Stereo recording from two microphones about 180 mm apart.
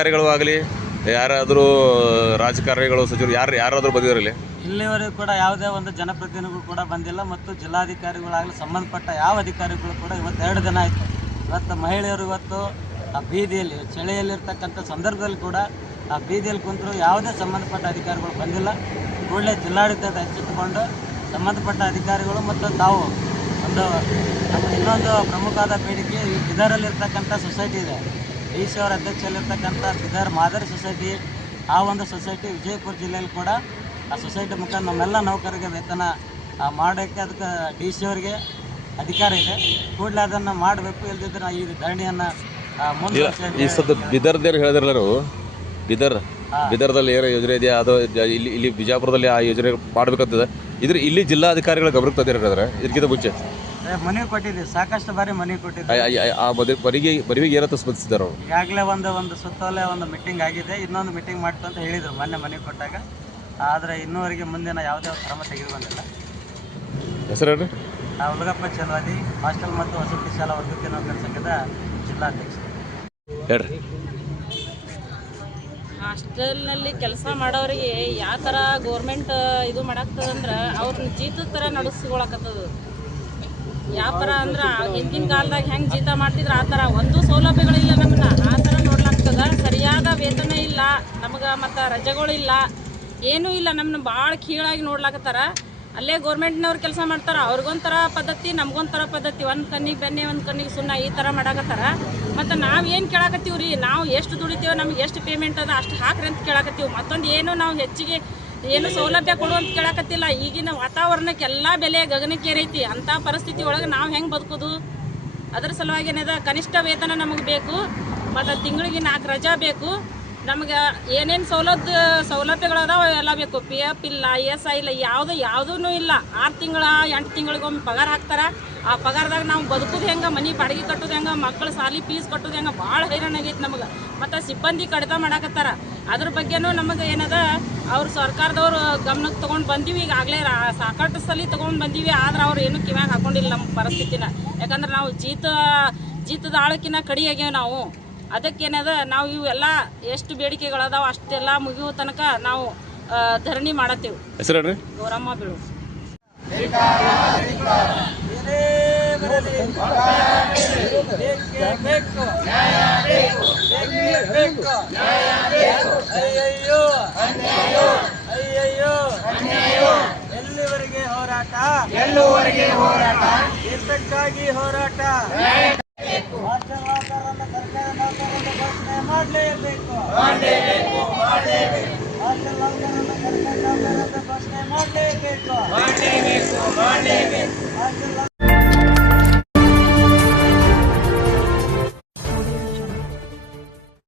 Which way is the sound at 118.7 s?
5° right (ahead or behind).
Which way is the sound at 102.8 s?
30° right (ahead or behind).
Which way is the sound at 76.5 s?
40° right (ahead or behind).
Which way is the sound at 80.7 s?
5° right (ahead or behind).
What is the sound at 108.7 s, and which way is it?
Speech, 35° right (ahead or behind).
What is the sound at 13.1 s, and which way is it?
Speech, centre (ahead or behind).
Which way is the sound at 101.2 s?
Centre (ahead or behind).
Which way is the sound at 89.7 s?
35° right (ahead or behind).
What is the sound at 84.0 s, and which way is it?
Speech, 5° right (ahead or behind).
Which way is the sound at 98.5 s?
35° right (ahead or behind).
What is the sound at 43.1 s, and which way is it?
Speech, centre (ahead or behind).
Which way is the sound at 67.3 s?
10° left (ahead or behind).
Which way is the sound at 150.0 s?
35° right (ahead or behind).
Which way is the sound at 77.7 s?
40° right (ahead or behind).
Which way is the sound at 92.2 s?
40° right (ahead or behind).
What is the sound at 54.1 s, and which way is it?
Speech, 5° right (ahead or behind).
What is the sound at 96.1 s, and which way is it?
Speech, 35° right (ahead or behind).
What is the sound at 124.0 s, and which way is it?
Speech, 35° right (ahead or behind).